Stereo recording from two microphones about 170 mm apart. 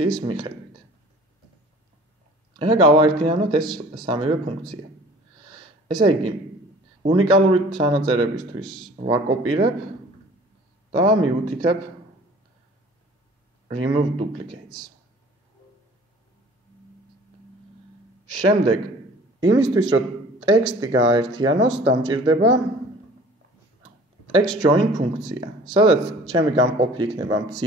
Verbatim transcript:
ის მიხედვით. ეხლა გავაერთიანოთ ეს სამივე ფუნქცია. ესე იგი, უნიკალური ჩანაწერებისთვის ვაკოპირებ და მივუთითებ remove duplicates. შემდეგ, იმისთვის, რომ ტექსტი გააერთიანოს, დამჭირდება text join ფუნქცია, სადაც ჩემი გამყოფი იქნება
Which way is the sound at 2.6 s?
25° right (ahead or behind).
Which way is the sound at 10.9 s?
30° right (ahead or behind).